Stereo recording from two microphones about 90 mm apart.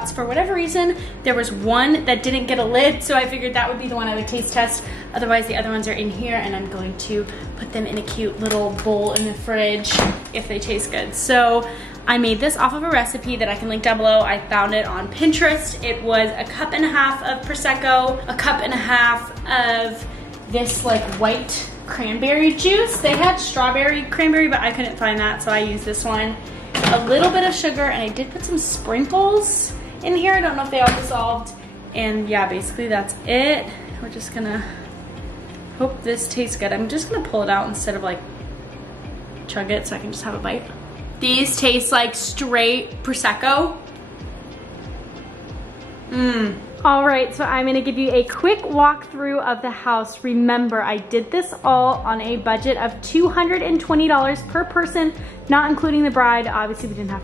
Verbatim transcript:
For whatever reason, there was one that didn't get a lid, so I figured that would be the one I would taste test. Otherwise, the other ones are in here, and I'm going to put them in a cute little bowl in the fridge if they taste good. So I made this off of a recipe that I can link down below. I found it on Pinterest. It was a cup and a half of Prosecco, a cup and a half of this like white cranberry juice. They had strawberry cranberry, but I couldn't find that, so I used this one. A little bit of sugar, and I did put some sprinkles in here. I don't know if they all dissolved. And yeah, basically that's it. We're just gonna hope this tastes good. I'm just gonna pull it out instead of like chug it so I can just have a bite. These taste like straight Prosecco. Mmm. All right, so I'm gonna give you a quick walkthrough of the house. Remember, I did this all on a budget of two hundred twenty dollars per person, not including the bride. Obviously, we didn't have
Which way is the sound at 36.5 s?
15° right (ahead or behind).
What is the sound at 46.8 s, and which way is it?
A woman's voice, 10° left (ahead or behind).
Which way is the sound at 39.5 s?
15° right (ahead or behind).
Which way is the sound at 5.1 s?
5° right (ahead or behind).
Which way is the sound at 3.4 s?
20° left (ahead or behind).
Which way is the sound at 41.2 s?
5° left (ahead or behind).